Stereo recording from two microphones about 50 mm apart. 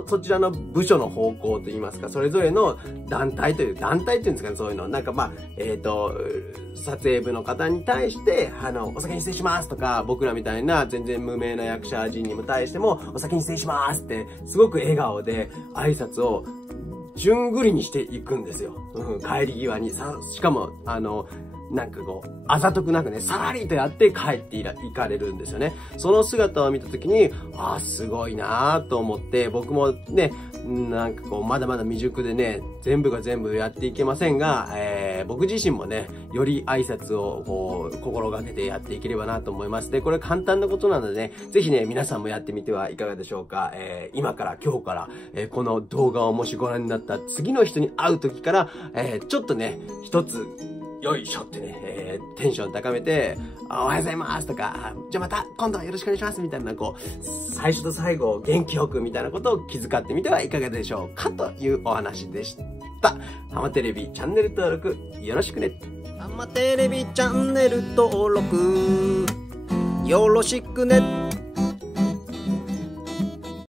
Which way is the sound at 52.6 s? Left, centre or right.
Centre.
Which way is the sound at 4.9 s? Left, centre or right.
Left.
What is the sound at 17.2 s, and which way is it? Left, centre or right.
Speech, left.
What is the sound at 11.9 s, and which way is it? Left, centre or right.
Speech, left.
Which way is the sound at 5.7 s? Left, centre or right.
Left.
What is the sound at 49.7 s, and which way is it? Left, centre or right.
Speech, left.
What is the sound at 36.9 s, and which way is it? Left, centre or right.
Speech, left.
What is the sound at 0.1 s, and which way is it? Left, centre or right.
Speech, left.